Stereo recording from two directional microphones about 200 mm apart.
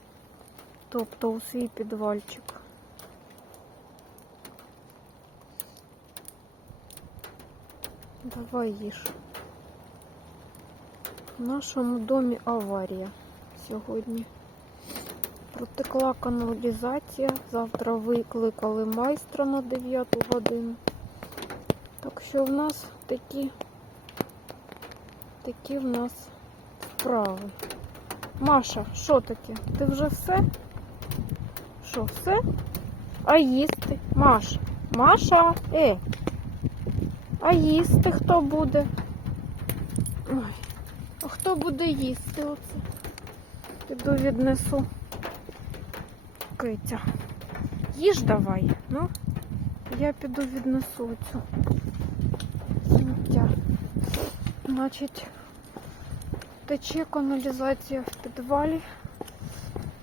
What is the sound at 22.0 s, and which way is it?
Speech, 15° left (ahead or behind).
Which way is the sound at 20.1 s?
35° left (ahead or behind).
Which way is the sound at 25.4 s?
20° left (ahead or behind).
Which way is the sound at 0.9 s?
10° left (ahead or behind).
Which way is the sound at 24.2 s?
30° left (ahead or behind).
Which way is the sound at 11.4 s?
15° left (ahead or behind).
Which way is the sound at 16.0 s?
15° left (ahead or behind).